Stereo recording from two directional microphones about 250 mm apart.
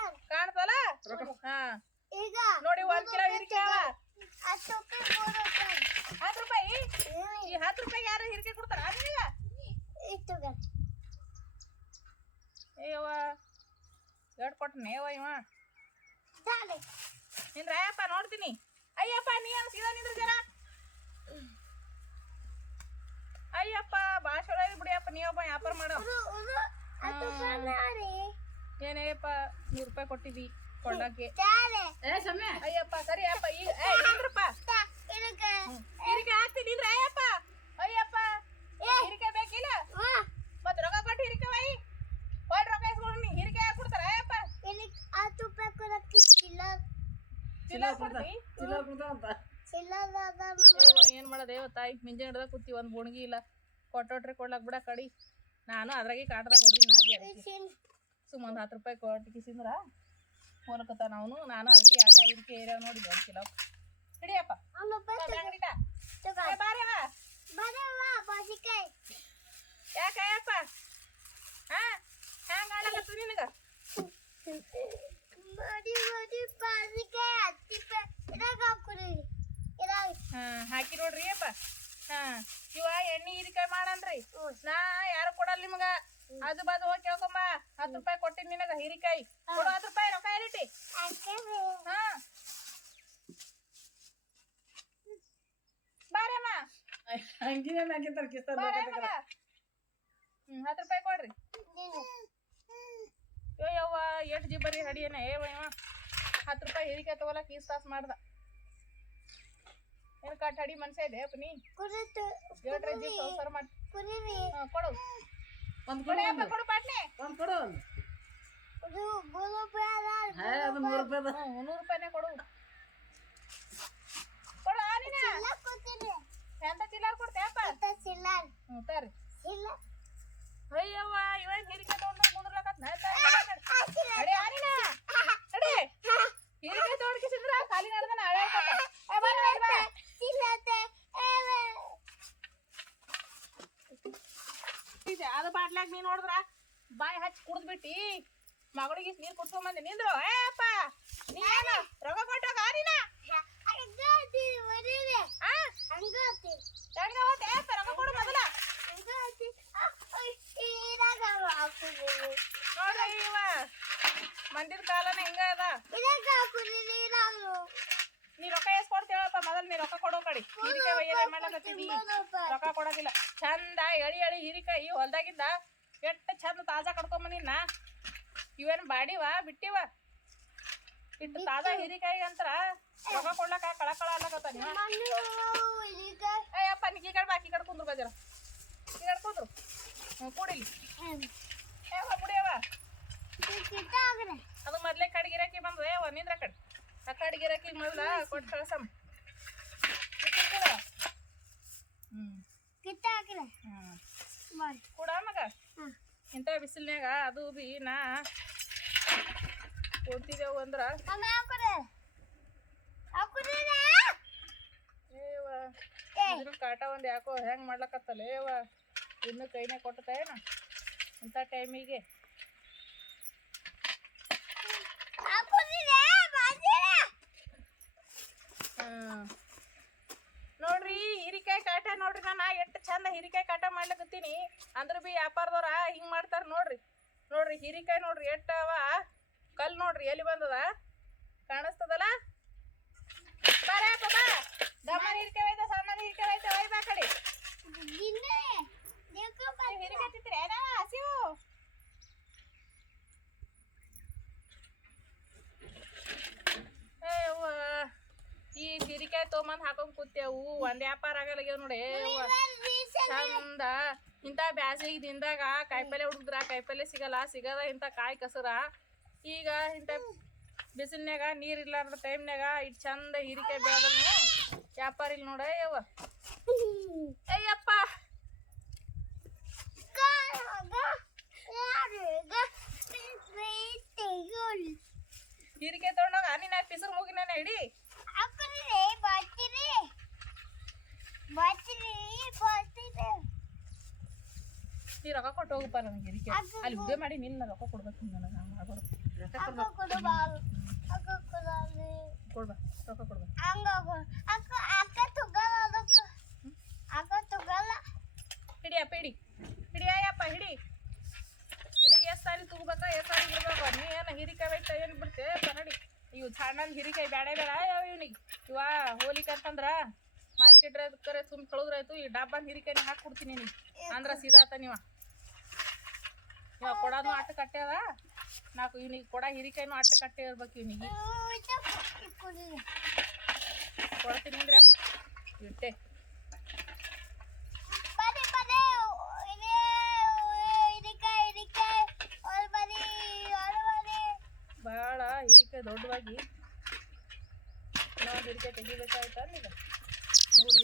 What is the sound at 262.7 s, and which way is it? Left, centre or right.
Child singing, right.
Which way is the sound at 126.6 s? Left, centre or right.
Centre.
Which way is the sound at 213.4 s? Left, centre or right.
Centre.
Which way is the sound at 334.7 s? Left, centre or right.
Centre.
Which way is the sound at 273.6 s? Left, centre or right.
Right.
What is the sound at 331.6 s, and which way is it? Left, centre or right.
Speech, centre.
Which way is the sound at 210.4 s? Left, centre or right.
Centre.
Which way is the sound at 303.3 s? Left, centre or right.
Centre.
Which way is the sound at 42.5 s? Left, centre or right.
Centre.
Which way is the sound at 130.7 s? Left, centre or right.
Centre.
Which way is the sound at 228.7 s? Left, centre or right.
Centre.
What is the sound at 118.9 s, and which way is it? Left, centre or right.
Child singing, centre.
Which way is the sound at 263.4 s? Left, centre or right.
Centre.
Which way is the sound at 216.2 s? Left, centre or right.
Centre.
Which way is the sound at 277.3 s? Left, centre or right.
Centre.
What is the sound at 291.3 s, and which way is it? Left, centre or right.
Child singing, centre.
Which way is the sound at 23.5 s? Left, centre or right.
Centre.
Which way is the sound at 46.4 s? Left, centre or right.
Centre.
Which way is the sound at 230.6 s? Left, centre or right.
Centre.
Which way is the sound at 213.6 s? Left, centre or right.
Centre.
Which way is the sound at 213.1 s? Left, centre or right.
Centre.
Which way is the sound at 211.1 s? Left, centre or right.
Centre.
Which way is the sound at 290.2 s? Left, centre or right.
Centre.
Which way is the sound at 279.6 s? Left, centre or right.
Centre.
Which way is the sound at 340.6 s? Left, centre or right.
Centre.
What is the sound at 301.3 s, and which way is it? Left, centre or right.
Child singing, centre.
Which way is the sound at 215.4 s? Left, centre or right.
Centre.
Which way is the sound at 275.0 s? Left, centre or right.
Centre.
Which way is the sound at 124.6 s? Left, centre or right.
Centre.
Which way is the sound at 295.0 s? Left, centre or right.
Centre.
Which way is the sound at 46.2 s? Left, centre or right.
Centre.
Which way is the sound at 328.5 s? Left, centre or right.
Centre.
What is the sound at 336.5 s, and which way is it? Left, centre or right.
Coin, centre.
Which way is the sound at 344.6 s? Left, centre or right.
Centre.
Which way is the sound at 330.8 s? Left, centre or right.
Centre.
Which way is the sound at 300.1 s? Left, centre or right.
Centre.